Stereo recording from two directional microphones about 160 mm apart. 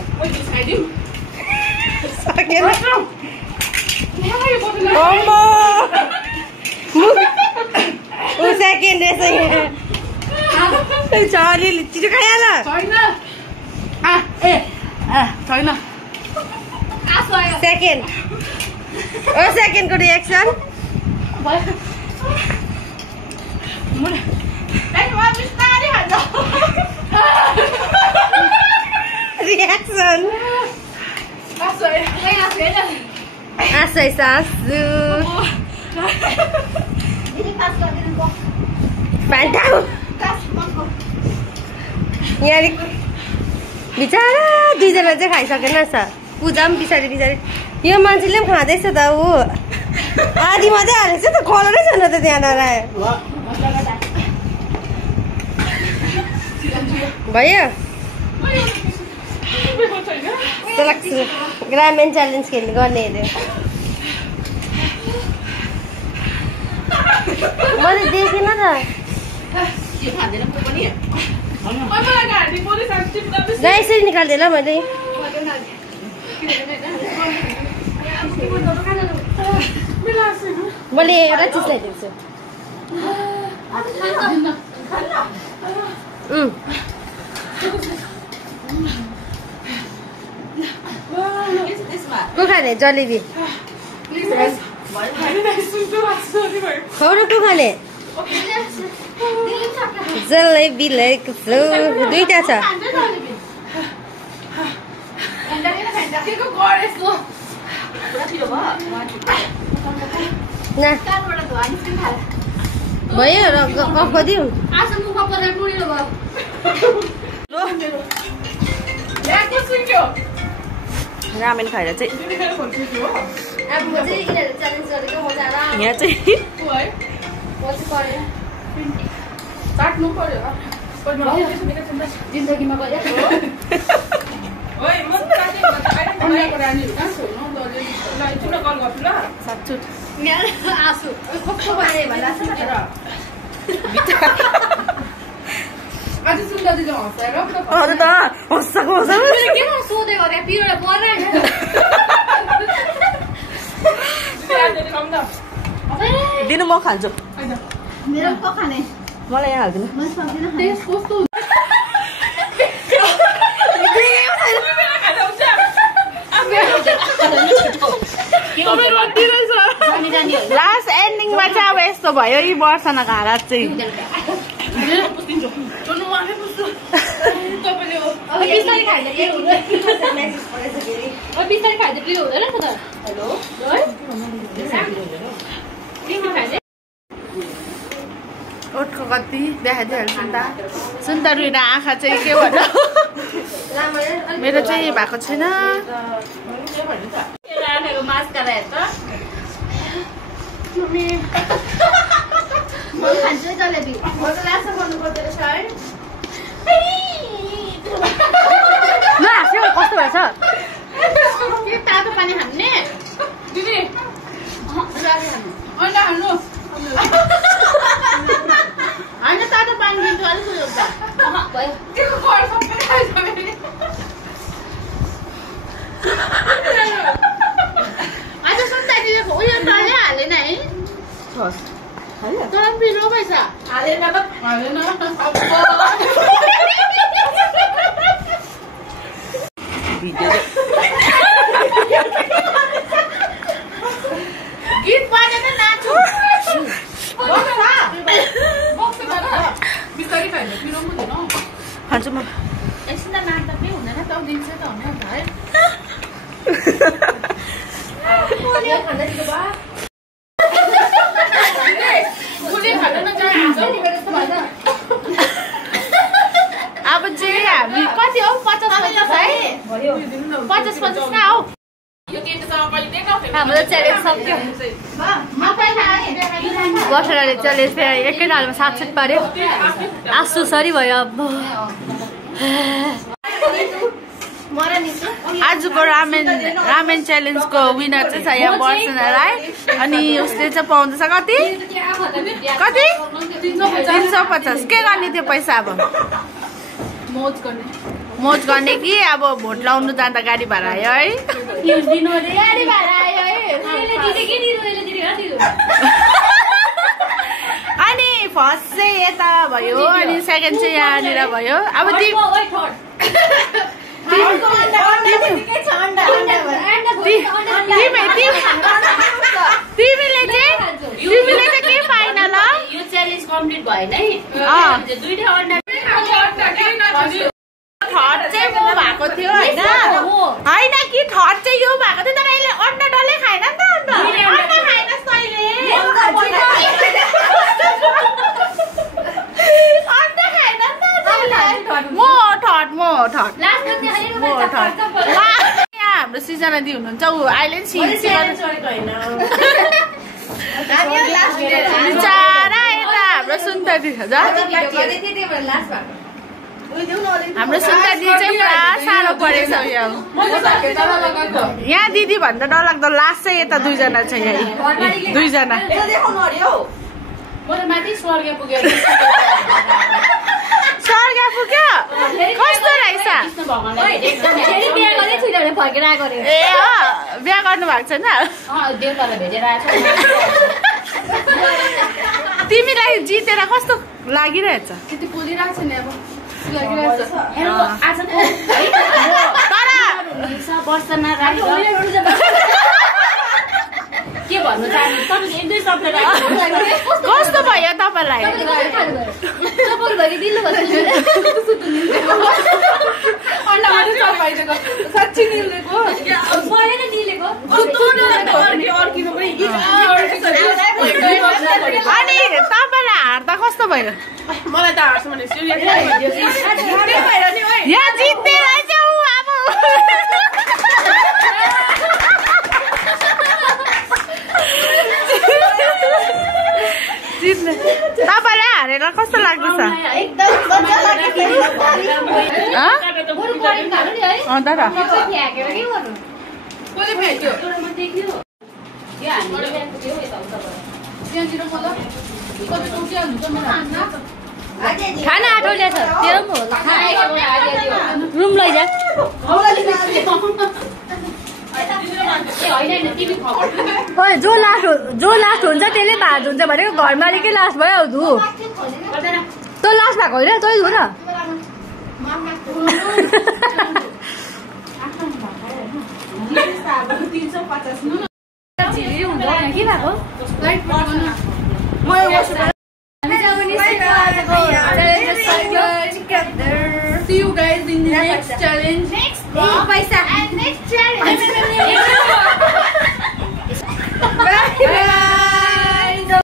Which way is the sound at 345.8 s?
Centre (ahead or behind).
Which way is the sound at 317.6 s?
5° right (ahead or behind).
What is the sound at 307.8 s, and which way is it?
A woman's voice, 10° right (ahead or behind).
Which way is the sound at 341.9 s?
Centre (ahead or behind).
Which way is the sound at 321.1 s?
10° right (ahead or behind).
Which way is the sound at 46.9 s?
15° right (ahead or behind).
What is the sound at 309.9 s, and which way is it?
A woman's voice, 5° right (ahead or behind).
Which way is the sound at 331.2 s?
10° right (ahead or behind).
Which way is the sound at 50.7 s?
25° left (ahead or behind).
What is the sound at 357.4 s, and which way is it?
A woman's voice, 5° right (ahead or behind).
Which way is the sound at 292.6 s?
Centre (ahead or behind).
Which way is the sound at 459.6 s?
25° left (ahead or behind).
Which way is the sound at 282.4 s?
5° left (ahead or behind).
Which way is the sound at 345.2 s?
Centre (ahead or behind).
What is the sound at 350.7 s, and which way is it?
A child's voice, 75° left (ahead or behind).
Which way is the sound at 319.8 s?
5° right (ahead or behind).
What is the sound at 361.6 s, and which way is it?
A woman's voice, 5° left (ahead or behind).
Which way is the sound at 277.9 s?
5° left (ahead or behind).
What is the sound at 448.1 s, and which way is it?
A woman's voice, 40° left (ahead or behind).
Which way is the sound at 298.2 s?
Centre (ahead or behind).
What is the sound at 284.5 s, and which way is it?
A woman's voice, centre (ahead or behind).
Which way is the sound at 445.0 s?
Centre (ahead or behind).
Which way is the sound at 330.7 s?
10° left (ahead or behind).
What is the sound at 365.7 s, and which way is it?
A woman's voice, 30° right (ahead or behind).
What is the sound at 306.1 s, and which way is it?
Snicker, 10° right (ahead or behind).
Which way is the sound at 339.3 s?
25° right (ahead or behind).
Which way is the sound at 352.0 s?
Centre (ahead or behind).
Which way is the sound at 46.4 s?
Centre (ahead or behind).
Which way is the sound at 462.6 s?
10° left (ahead or behind).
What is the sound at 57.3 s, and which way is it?
A woman's voice, centre (ahead or behind).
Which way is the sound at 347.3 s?
Centre (ahead or behind).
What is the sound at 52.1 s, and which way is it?
Speech, 15° left (ahead or behind).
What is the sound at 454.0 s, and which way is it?
A woman's voice, 15° left (ahead or behind).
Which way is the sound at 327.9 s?
10° right (ahead or behind).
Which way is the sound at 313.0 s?
90° left.